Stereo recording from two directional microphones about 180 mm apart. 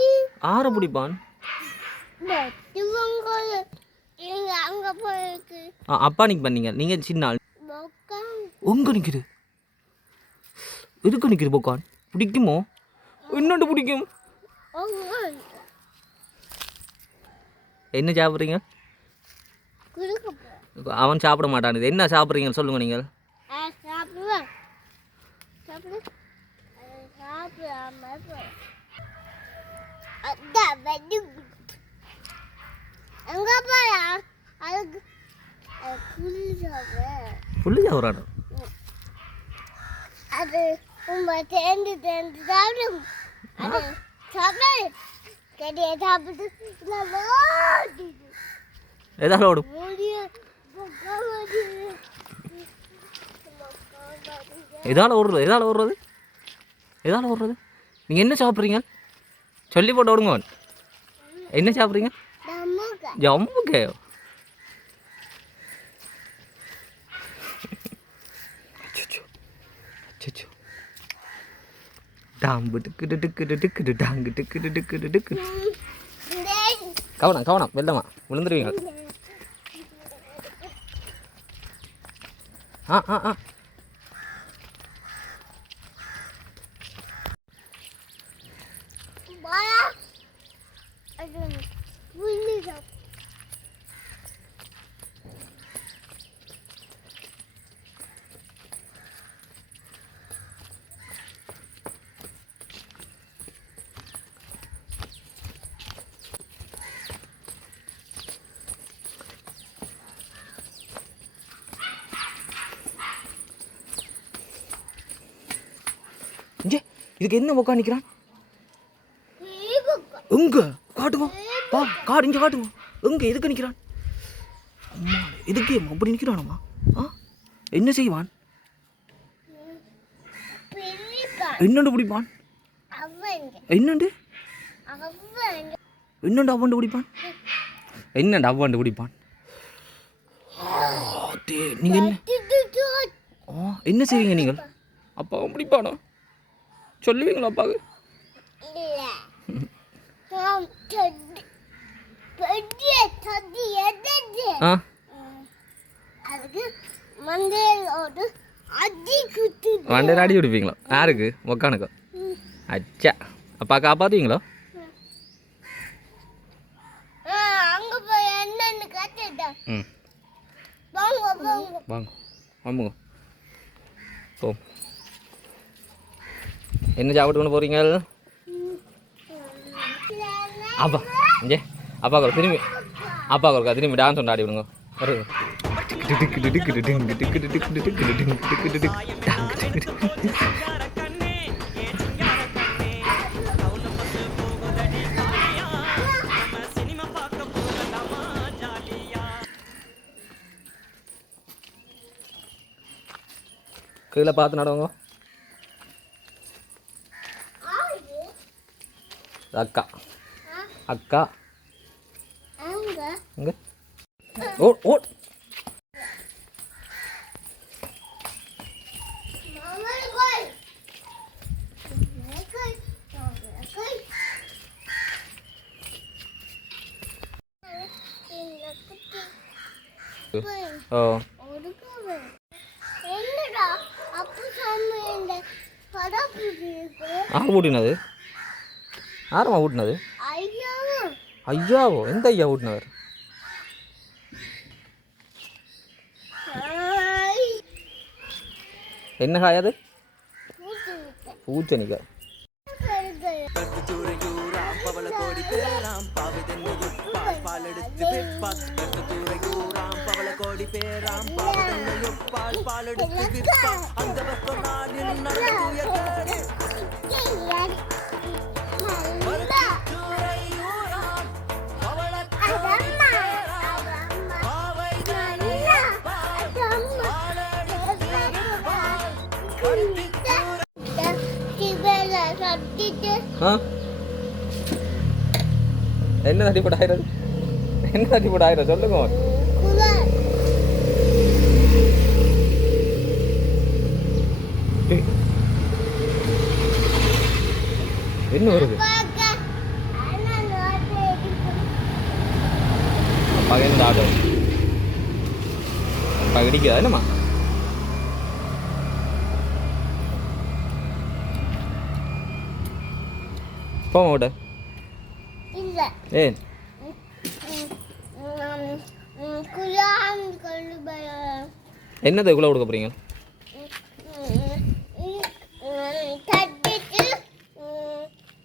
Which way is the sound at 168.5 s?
25° left (ahead or behind).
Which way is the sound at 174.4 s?
5° left (ahead or behind).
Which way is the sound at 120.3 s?
5° left (ahead or behind).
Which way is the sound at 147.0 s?
5° left (ahead or behind).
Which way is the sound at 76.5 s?
Centre (ahead or behind).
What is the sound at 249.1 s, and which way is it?
Speech, 10° left (ahead or behind).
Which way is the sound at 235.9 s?
5° left (ahead or behind).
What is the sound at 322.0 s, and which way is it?
A man's voice, 10° left (ahead or behind).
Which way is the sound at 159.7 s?
5° left (ahead or behind).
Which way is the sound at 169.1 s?
25° left (ahead or behind).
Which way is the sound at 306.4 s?
10° left (ahead or behind).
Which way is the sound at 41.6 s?
25° left (ahead or behind).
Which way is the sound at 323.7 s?
Centre (ahead or behind).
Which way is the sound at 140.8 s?
5° left (ahead or behind).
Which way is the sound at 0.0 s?
Centre (ahead or behind).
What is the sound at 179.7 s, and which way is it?
Children playing, centre (ahead or behind).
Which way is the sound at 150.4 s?
Centre (ahead or behind).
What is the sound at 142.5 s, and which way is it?
Child singing, 5° left (ahead or behind).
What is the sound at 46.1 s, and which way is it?
A child's voice, centre (ahead or behind).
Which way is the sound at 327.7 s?
5° left (ahead or behind).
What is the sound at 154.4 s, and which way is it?
Speech, 5° left (ahead or behind).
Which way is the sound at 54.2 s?
Centre (ahead or behind).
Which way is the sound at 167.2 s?
5° left (ahead or behind).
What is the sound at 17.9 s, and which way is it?
Speech, 5° left (ahead or behind).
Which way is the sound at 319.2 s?
Centre (ahead or behind).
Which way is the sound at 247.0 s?
5° left (ahead or behind).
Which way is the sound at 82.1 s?
Centre (ahead or behind).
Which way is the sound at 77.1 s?
20° left (ahead or behind).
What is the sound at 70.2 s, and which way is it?
Whispering, 5° left (ahead or behind).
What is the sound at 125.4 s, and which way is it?
Speech, 5° left (ahead or behind).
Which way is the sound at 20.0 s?
Centre (ahead or behind).